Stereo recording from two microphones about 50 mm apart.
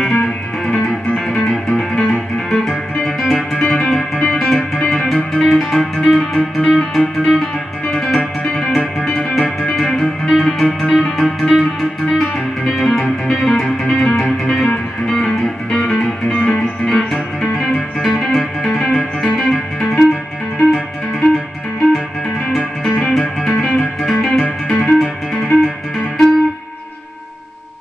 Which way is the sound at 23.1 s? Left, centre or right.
Centre.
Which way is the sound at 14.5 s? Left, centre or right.
Centre.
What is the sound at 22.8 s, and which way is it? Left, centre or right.
Music, centre.